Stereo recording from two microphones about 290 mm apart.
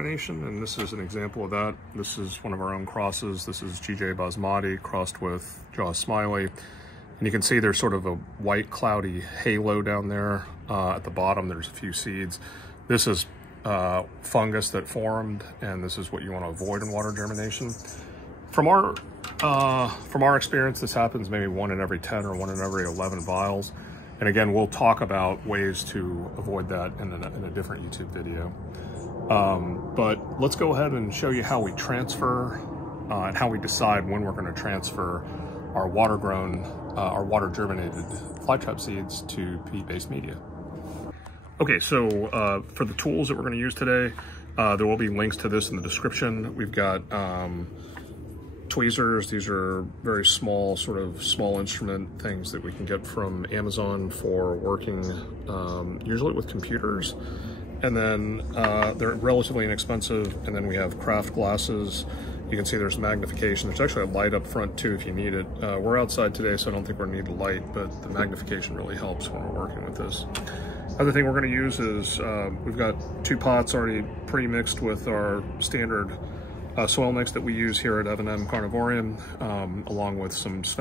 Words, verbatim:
and this is an example of that. This is one of our own crosses. This is G J Basmati crossed with Jaws Smiley. And you can see there's sort of a white cloudy halo down there. Uh, at the bottom, there's a few seeds. This is uh, fungus that formed, and this is what you want to avoid in water germination. From our, uh, from our experience, this happens maybe one in every ten or one in every eleven vials. And again, we'll talk about ways to avoid that in a, in a different YouTube video. Um, but let's go ahead and show you how we transfer uh, and how we decide when we're going to transfer our water-grown, uh, our water-germinated flytrap seeds to peat-based media. Okay, so uh, for the tools that we're going to use today, uh, there will be links to this in the description. We've got um, tweezers. These are very small, sort of small instrument things that we can get from Amazon for working um, usually with computers. And then uh, they're relatively inexpensive. And then we have craft glasses. You can see there's magnification. There's actually a light up front too if you need it. Uh, we're outside today, so I don't think we're gonna need a light, but the magnification really helps when we're working with this. Other thing we're gonna use is, uh, we've got two pots already pre-mixed with our standard uh, soil mix that we use here at F and M Carnivorium, um, along with some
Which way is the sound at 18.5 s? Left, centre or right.
Centre.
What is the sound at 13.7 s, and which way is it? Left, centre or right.
Speech, centre.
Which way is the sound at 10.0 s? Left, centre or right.
Centre.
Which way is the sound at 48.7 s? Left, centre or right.
Centre.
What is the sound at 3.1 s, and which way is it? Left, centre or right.
Speech, centre.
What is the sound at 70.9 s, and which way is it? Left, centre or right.
Speech, centre.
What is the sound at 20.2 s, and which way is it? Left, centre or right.
Speech, centre.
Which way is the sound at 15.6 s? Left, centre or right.
Centre.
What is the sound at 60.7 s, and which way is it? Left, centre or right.
Speech, centre.